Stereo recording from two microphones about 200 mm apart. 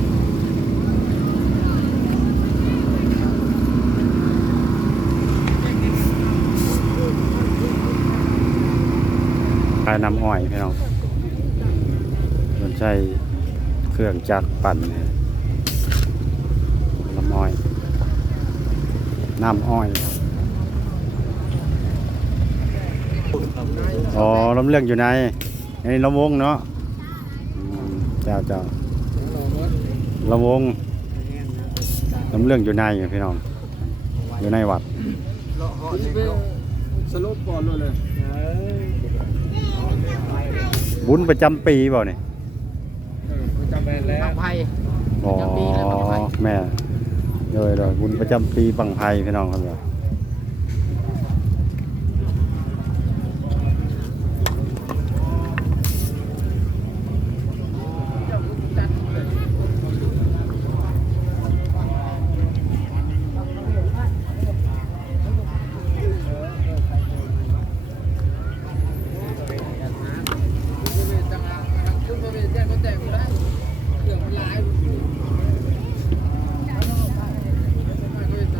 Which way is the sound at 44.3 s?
Centre (ahead or behind).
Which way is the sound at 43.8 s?
45° left (ahead or behind).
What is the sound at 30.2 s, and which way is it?
Speech, centre (ahead or behind).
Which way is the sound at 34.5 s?
Centre (ahead or behind).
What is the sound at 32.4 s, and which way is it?
Speech, centre (ahead or behind).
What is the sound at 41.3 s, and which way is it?
Speech, 10° left (ahead or behind).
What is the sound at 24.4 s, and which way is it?
Speech, centre (ahead or behind).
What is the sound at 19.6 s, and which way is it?
Vehicle, centre (ahead or behind).